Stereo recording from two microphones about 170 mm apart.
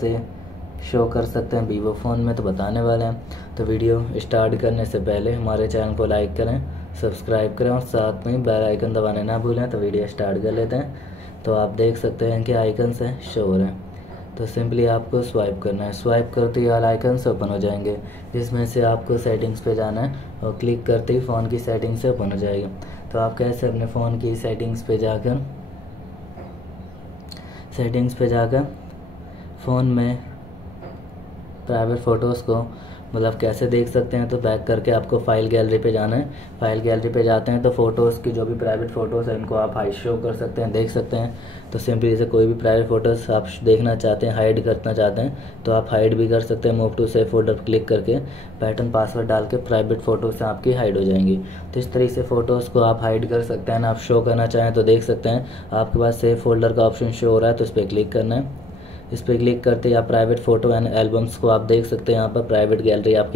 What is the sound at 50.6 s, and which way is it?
Speech, 30° left (ahead or behind).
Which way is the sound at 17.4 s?
35° left (ahead or behind).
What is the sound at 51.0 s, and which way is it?
Speech, 40° left (ahead or behind).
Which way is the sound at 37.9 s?
10° left (ahead or behind).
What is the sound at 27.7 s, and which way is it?
Speech, 35° left (ahead or behind).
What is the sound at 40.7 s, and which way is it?
Speech, 25° left (ahead or behind).